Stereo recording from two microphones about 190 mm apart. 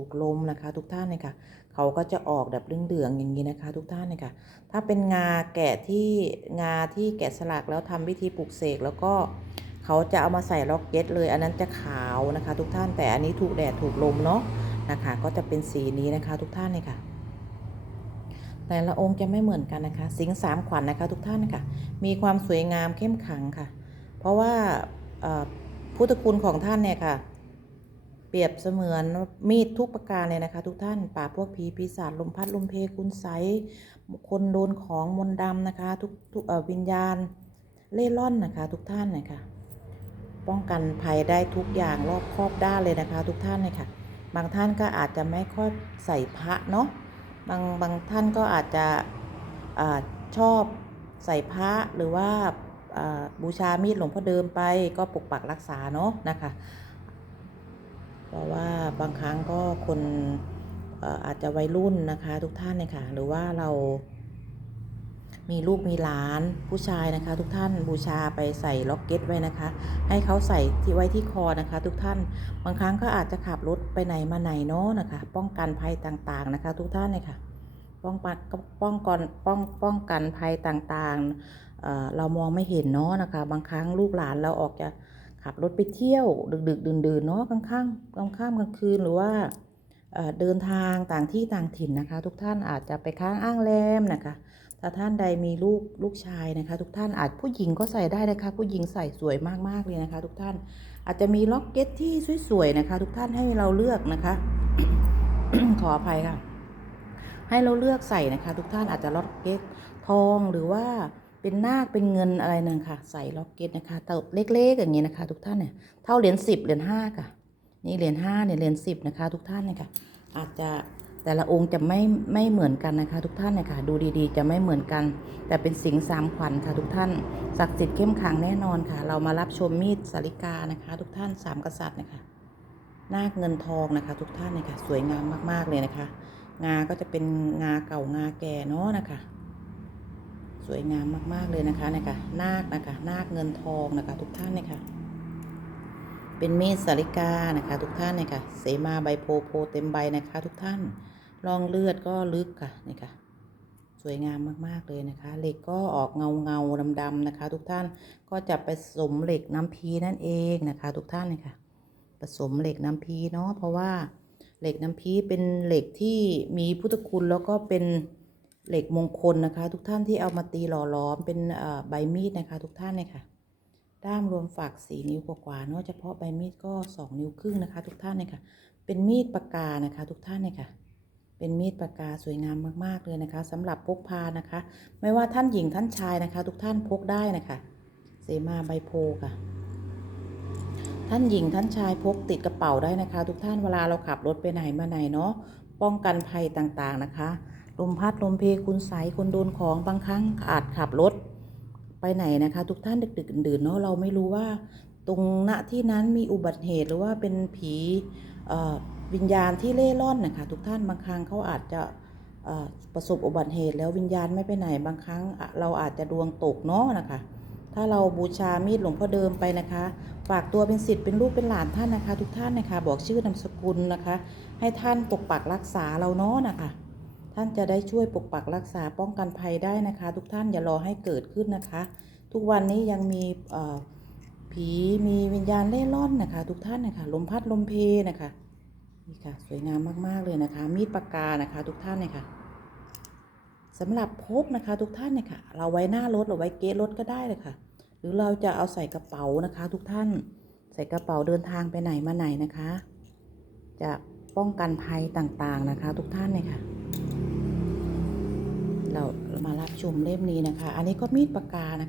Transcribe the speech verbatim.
ลมนะคะทุกท่านเนี่ยค่ะเขาก็จะออกแบบเหลืองๆอย่างนี้นะคะทุกท่านเนี่ยค่ะถ้าเป็นงาแกะที่งาที่แกะสลักแล้วทำพิธีปลุกเสกแล้วก็เขาจะเอามาใส่ล็อกเก็ตเลยอันนั้นจะขาวนะคะทุกท่านแต่อันนี้ถูกแดดถูกลมเนาะนะคะก็จะเป็นสีนี้นะคะทุกท่านเนี่ยค่ะแต่ละองค์จะไม่เหมือนกันนะคะสิงห์สามขวัญ นะคะทุกท่านนะคะมีความสวยงามเข้มขังค่ะเพราะว่าพุทธคุณของท่านเนี่ยค่ะเปรียบเสมือนมีดทุกประการเลยนะคะทุกท่านปราบพวกผีปีศาจลมพัดลมเพคุณไสคนโดนของมนต์ดำนะคะทุกทุกวิญญาณเล่ร่อนนะคะทุกท่านนะคะป้องกันภัยได้ทุกอย่างรอบครอบด้านเลยนะคะทุกท่านเลยค่ะบางท่านก็อาจจะไม่ค่อยใส่พระเนาะบางบางท่านก็อาจจะอ่าชอบใส่พระหรือว่าบูชามีดหลวงพ่อเดิมไปก็ปกปักรักษาเนาะนะคะเพราะว่าบางครั้งก็คนอาจจะวัยรุ่นนะคะทุกท่านเลยค่ะหรือว่าเรามีลูกมีหลานผู้ชายนะคะทุกท่านบูชาไปใส่ล็อกเก็ตไว้นะคะให้เขาใส่ที่ไว้ที่คอนะคะทุกท่านบางครั้งก็อาจจะขับรถไปไหนมาไหนเนาะนะคะป้องกันภัยต่างๆนะคะทุกท่านเลยค่ะป้องปัดป้องก่อนป้องป้องกันภัยต่างๆ เอ่อ เรามองไม่เห็นเนาะนะคะบางครั้งลูกหลานเราออกจะขับรถไปเที่ยวดึกๆดื่นๆเนาะกลางค่ำกลางค่ำกลางคืนหรือว่าเอ่อเดินทางต่างที่ต่างถิ่นนะคะทุกท่านอาจจะไปค้างอ้างแรมนะคะถ้าท่านใดมีลูกลูกชายนะคะทุกท่านอาจผู้หญิงก็ใส่ได้นะคะผู้หญิงใส่สวยมากๆเลยนะคะทุกท่านอาจจะมีล็อกเก็ตที่สวยๆนะคะทุกท่านให้เราเลือกนะคะ ขออภัยค่ะให้เราเลือกใส่นะคะทุกท่านอาจจะล็อกเก็ตทองหรือว่าเป็นนาคเป็นเงินอะไรนั่นค่ะใส่ล็อกเก็ตนะคะเต่าเล็กๆอย่างนี้นะคะทุกท่านเนี่ยเท่าเหรียญสิบเหรียญห้าค่ะนี่เหรียญห้าเนี่ยเหรียญสิบนะคะทุกท่านเนี่ยค่ะอาจจะแต่ละองค์จะไม่ไม่เหมือนกันนะคะทุกท่านนะคะดูดีๆจะไม่เหมือนกันแต่เป็นสิงห์สามขวัญค่ะทุกท่านศักดิ์สิทธิ์เข้มขังแน่นอนค่ะเรามารับชมมีดสาริกานะคะทุกท่านสามกษัตริย์นะคะนาคเงินทองนะคะทุกท่านนะคะสวยงามมากๆเลยนะคะงาก็จะเป็นงาเก่างาแก่เนาะนะคะสวยงามมากๆเลยนะคะนะคะนาคนะคะนาคเงินทองนะคะทุกท่านนะคะเป็นมีดสาริกานะคะทุกท่านนะคะเสมาใบโพโพเต็มใบนะคะทุกท่านรองเลือดก็ลึกค่ะนี่ค่ะสวยงามมากๆเลยนะคะเหล็กก็ออกเงาเงาดำๆนะคะทุกท่านก็จะผสมเหล็กน้ำพีนั่นเองนะคะทุกท่านนี่ค่ะผสมเหล็กน้ำพีเนาะเพราะว่าเหล็กน้ำพีเป็นเหล็กที่มีพุทธคุณแล้วก็เป็นเหล็กมงคลนะคะทุกท่านที่เอามาตีหล่อล้อมเป็นใบมีดนะคะทุกท่านนี่ค่ะด้ามรวมฝักสี่นิ้วกว่าๆเนาะเฉพาะใบมีดก็สองนิ้วครึ่งนะคะทุกท่านนี่ค่ะเป็นมีดปากกานะคะทุกท่านนี่ค่ะเป็นมีดปากกาสวยงามมากๆเลยนะคะสำหรับพกพานะคะไม่ว่าท่านหญิงท่านชายนะคะทุกท่านพกได้นะคะเสมาใบโพค่ะท่านหญิงท่านชายพกติดกระเป๋าได้นะคะทุกท่านเวลาเราขับรถไปไหนมาไหนเนาะป้องกันภัยต่างๆนะคะลมพัดลมเพคุณไสคนโดนของบางครั้งอาจขับรถไปไหนนะคะทุกท่านดึกๆดื่นๆเนาะเราไม่รู้ว่าตรงณที่นั้นมีอุบัติเหตุหรือว่าเป็นผีวิญญาณที่เล่ร่อนนะคะทุกท่านบางครั้งเขาอาจจะประสบอุบัติเหตุแล้ววิญญาณไม่ไปไหนบางครั้งเราอาจจะดวงตกเนาะนะคะถ้าเราบูชามีดหลวงพ่อเดิมไปนะคะฝากตัวเป็นศิษย์เป็นลูกเป็นหลานท่านนะคะทุกท่านนะคะบอกชื่อนามสกุลนะคะให้ท่านปกปักรักษาเราเนาะนะคะท่านจะได้ช่วยปกปักรักษาป้องกันภัยได้นะคะทุกท่านอย่ารอให้เกิดขึ้นนะคะทุกวันนี้ยังมีผีมีวิญญาณเล่ร่อนนะคะทุกท่านนะคะลมพัดลมเพนะคะนี่ค่ะสวยงามมากๆเลยนะคะมีดปากกานะคะทุกท่านเนี่ยค่ะสำหรับพกนะคะทุกท่านเนี่ยค่ะเราไว้หน้ารถหรือไว้เกสรถก็ได้เลยค่ะหรือเราจะเอาใส่กระเป๋านะคะทุกท่านใส่กระเป๋าเดินทางไปไหนมาไหนนะคะจะป้องกันภัยต่างๆนะคะทุกท่านเนี่ยค่ะเรามารับชมเล่มนี้นะคะอันนี้ก็มีดปากกานะคะ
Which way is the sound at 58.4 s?
15° right (ahead or behind).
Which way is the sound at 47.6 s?
15° right (ahead or behind).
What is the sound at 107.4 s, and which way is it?
Speech, 10° right (ahead or behind).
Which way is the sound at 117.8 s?
5° right (ahead or behind).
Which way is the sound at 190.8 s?
20° right (ahead or behind).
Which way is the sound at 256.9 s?
15° left (ahead or behind).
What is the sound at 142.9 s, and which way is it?
Speech, 20° right (ahead or behind).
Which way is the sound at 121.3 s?
15° right (ahead or behind).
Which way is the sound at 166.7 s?
15° right (ahead or behind).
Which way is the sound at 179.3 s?
20° right (ahead or behind).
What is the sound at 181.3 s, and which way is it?
A woman's voice, 20° right (ahead or behind).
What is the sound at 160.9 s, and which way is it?
Speech, 15° left (ahead or behind).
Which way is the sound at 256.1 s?
10° left (ahead or behind).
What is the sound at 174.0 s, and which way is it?
A woman's voice, 20° right (ahead or behind).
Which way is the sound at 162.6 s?
10° left (ahead or behind).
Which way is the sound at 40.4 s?
20° right (ahead or behind).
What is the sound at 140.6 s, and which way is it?
A woman's voice, 20° right (ahead or behind).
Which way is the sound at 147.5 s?
15° right (ahead or behind).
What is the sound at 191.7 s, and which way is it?
A woman's voice, 20° right (ahead or behind).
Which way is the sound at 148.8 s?
20° right (ahead or behind).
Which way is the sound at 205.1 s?
10° right (ahead or behind).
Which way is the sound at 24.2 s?
15° right (ahead or behind).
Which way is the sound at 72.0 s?
15° right (ahead or behind).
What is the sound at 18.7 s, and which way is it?
A woman's voice, 20° right (ahead or behind).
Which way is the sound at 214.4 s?
20° right (ahead or behind).